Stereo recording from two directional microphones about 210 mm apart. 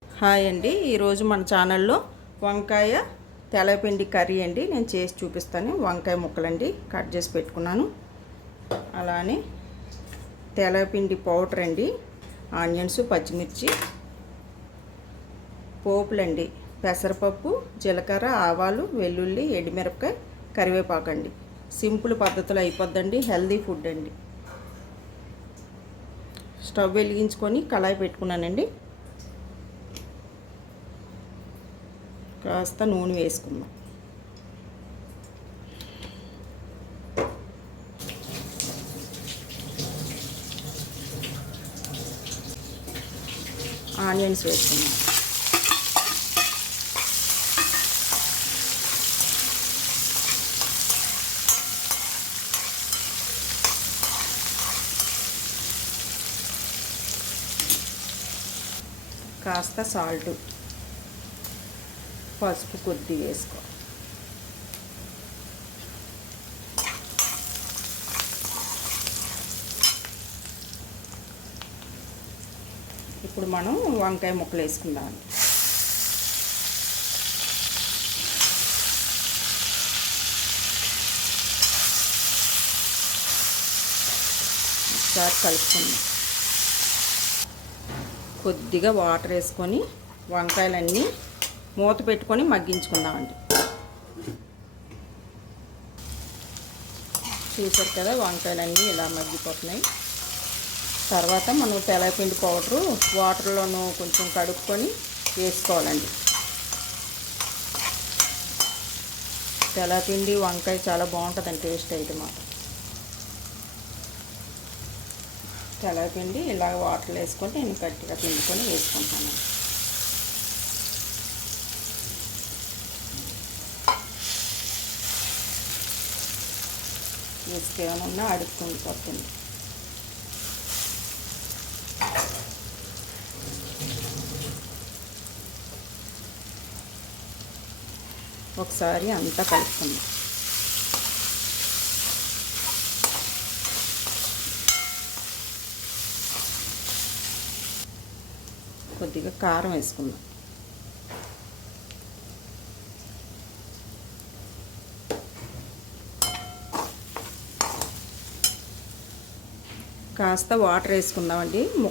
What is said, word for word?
Hi అండి, ఈరోజు మన ఛానల్లో వంకాయ తెల్లపిండి కర్రీ అండి నేను చేసి చూపిస్తాను. వంకాయ ముక్కలండి కట్ చేసి పెట్టుకున్నాను. అలానే తెల్లపిండి పౌడర్ అండి, ఆనియన్స్, పచ్చిమిర్చి, పోపులండి, పెసరపప్పు, జీలకర్ర, ఆవాలు, వెల్లుల్లి, ఎండుమిరపకాయ, కరివేపాకు అండి. సింపుల్ పద్ధతిలో అయిపోద్దండి, హెల్దీ ఫుడ్ అండి. స్టవ్ వెలిగించుకొని కళాయి పెట్టుకున్నానండి. కాస్త నూనె వేసుకుందాం. ఆనియన్స్ వేసుకుందాం. కాస్త సాల్ట్, పసుపు కొద్ది వేసుకో. ఇప్పుడు మనం వంకాయ ముక్కలు వేసుకుందాం. ఒకసారి కలుపుకుందాం. కొద్దిగా వాటర్ వేసుకొని వంకాయలన్నీ మూత పెట్టుకొని మగ్గించుకుందామండి. చూసారు కదా, వంకాయలన్నీ ఇలా మగ్గిపోతున్నాయి. తర్వాత మనం తెల్లపిండి పౌడరు వాటర్లోనూ కొంచెం కడుక్కొని వేసుకోవాలండి. తెల్లపిండి వంకాయ చాలా బాగుంటుందండి టేస్ట్ అయితే మాత్రం. తెల్లపిండి ఇలా వాటర్లో వేసుకొని నేను గట్టిగా పిండుకొని వేసుకుంటాను. వేసుకేమన్నా అడుక్కుంది పడుతుంది. ఒకసారి అంతా కలుపుకుందాం. కొద్దిగా కారం వేసుకుందాం. కాస్త వాటర్ వేసుకుందామండి.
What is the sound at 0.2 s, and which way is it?
A woman's voice, 30° left (ahead or behind).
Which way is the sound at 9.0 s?
40° left (ahead or behind).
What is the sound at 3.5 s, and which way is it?
A woman's voice, 15° left (ahead or behind).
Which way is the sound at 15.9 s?
10° left (ahead or behind).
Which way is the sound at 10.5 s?
15° left (ahead or behind).